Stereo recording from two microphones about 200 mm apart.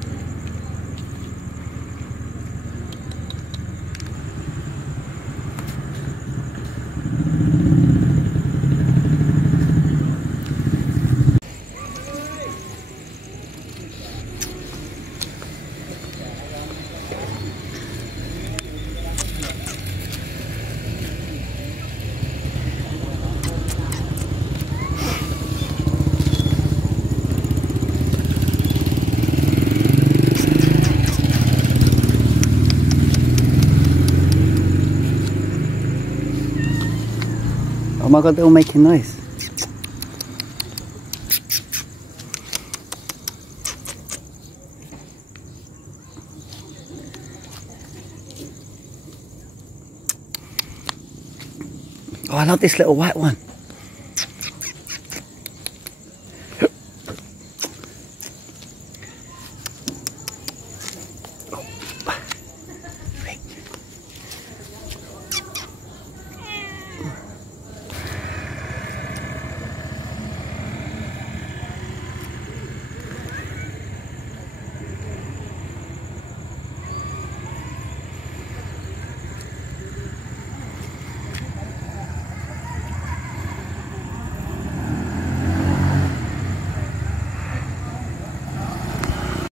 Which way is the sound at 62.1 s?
5° left (ahead or behind).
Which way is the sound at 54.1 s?
10° right (ahead or behind).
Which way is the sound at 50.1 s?
5° right (ahead or behind).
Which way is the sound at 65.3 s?
20° right (ahead or behind).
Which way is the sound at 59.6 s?
Centre (ahead or behind).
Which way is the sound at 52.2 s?
5° right (ahead or behind).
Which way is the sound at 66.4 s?
10° right (ahead or behind).